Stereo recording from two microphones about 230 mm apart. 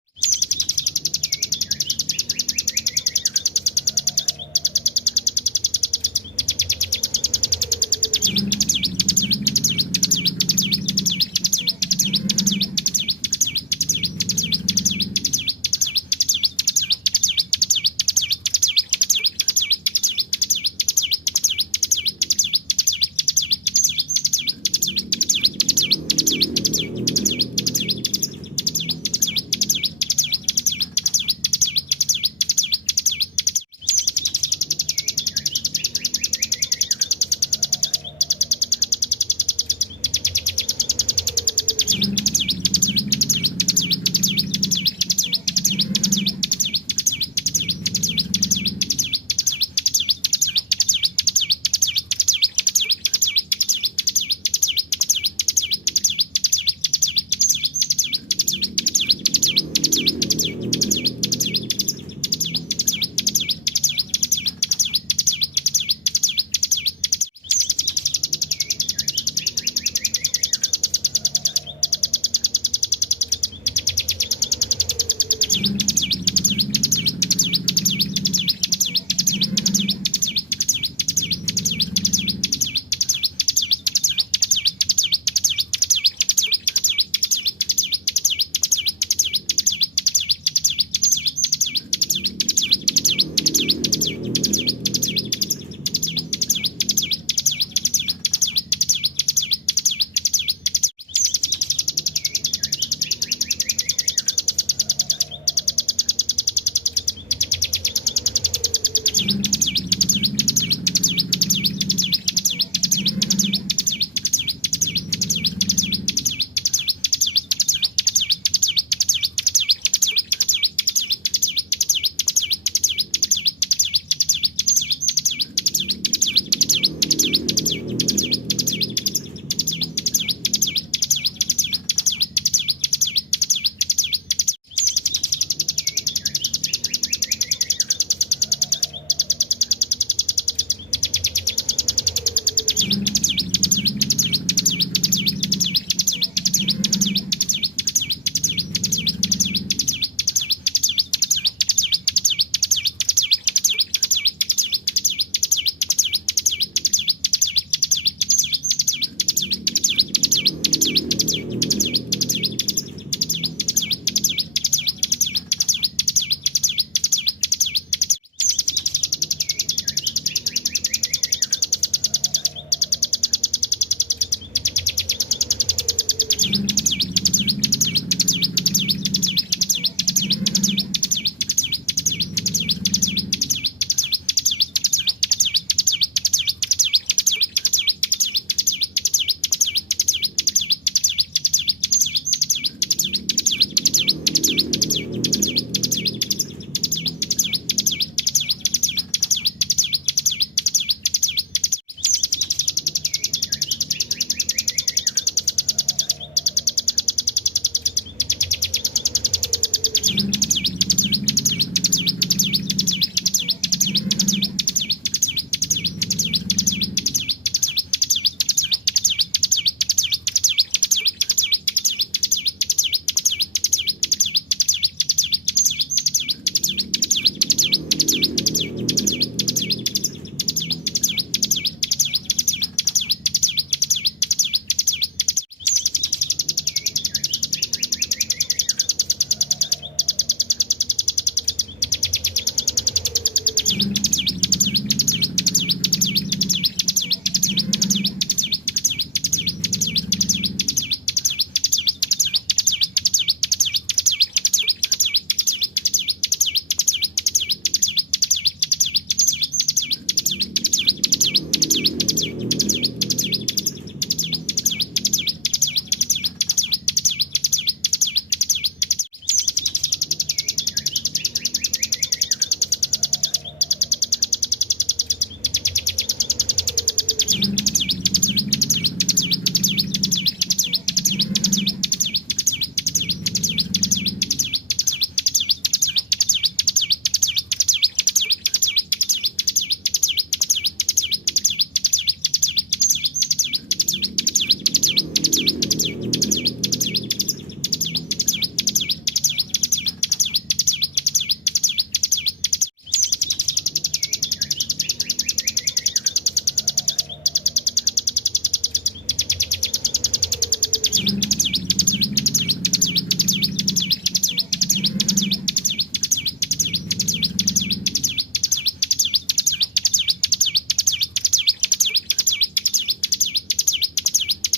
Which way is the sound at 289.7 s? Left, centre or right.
Left.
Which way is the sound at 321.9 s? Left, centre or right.
Centre.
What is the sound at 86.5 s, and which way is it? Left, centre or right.
Bird, centre.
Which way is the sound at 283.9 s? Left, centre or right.
Left.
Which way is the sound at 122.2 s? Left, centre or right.
Left.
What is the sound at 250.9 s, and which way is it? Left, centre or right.
Bird, left.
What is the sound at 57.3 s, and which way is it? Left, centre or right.
Bird, left.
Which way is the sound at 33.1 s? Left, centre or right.
Left.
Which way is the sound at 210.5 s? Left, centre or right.
Centre.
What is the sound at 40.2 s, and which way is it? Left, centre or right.
Bird, left.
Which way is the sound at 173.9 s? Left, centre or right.
Left.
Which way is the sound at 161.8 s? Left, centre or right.
Centre.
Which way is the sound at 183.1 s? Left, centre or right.
Left.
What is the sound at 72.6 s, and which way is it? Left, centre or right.
Chirp, left.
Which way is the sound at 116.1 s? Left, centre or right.
Left.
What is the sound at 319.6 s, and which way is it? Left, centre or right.
Bird, centre.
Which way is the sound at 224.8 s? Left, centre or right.
Left.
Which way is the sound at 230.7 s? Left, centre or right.
Left.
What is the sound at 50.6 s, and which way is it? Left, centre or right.
Bird, centre.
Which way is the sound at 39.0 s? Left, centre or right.
Left.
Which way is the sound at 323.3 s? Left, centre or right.
Left.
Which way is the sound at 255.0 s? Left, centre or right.
Centre.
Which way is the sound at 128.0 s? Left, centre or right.
Centre.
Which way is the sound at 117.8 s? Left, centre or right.
Centre.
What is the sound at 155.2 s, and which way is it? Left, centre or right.
Bird, left.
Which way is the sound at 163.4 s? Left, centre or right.
Left.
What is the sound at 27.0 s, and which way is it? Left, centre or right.
Bird, centre.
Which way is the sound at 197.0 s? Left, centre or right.
Left.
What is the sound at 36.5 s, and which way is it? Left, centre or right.
Bird, left.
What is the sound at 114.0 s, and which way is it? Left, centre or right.
Chirp, centre.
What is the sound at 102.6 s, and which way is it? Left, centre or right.
Chirp, centre.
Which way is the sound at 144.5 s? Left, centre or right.
Left.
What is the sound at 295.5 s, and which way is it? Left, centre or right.
Bird, centre.